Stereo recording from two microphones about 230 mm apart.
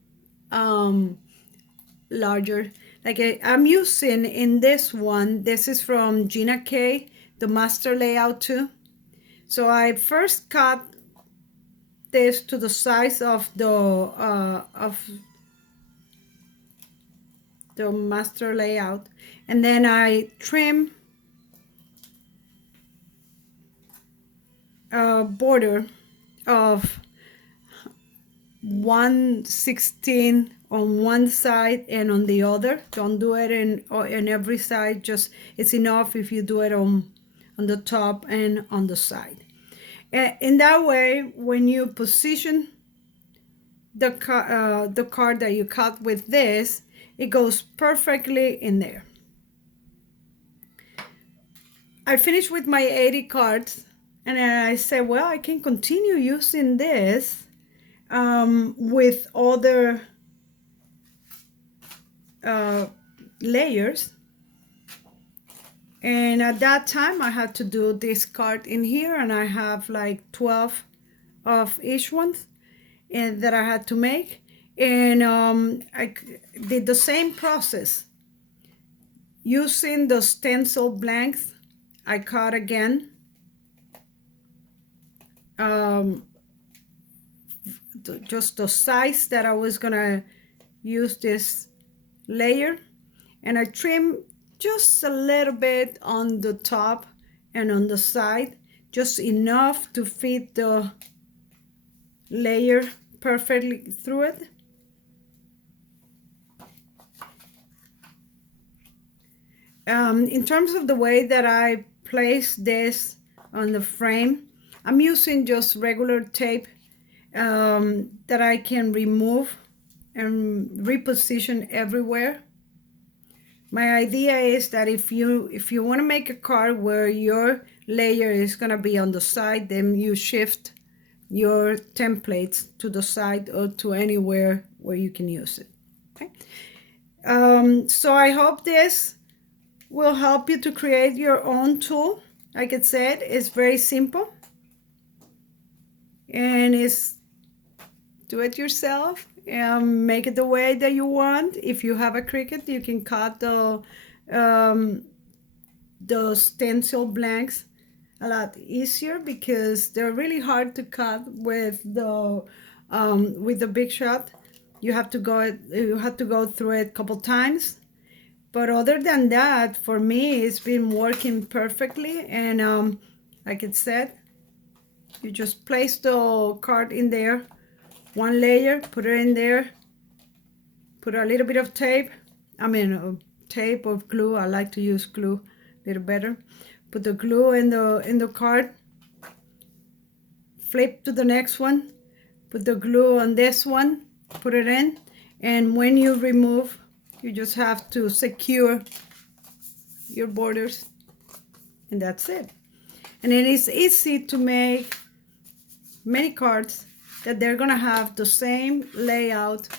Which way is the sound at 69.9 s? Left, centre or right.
Left.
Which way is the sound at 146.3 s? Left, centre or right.
Left.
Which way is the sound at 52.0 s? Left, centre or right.
Left.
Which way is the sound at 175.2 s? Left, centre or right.
Left.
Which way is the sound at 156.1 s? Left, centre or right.
Left.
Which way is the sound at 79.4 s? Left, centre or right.
Left.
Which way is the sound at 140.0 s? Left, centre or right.
Left.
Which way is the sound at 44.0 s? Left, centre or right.
Left.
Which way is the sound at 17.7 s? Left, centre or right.
Left.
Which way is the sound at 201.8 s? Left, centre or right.
Left.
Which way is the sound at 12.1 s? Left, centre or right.
Left.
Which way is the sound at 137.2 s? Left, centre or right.
Left.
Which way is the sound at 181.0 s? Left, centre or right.
Left.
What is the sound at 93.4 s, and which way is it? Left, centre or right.
Speech, left.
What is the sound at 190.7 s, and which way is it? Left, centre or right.
Speech, left.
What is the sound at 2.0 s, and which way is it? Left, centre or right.
Speech, left.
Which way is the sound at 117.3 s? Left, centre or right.
Left.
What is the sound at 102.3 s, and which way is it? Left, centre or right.
Speech, left.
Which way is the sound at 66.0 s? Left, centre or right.
Left.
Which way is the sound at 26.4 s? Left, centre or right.
Left.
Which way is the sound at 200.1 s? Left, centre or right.
Left.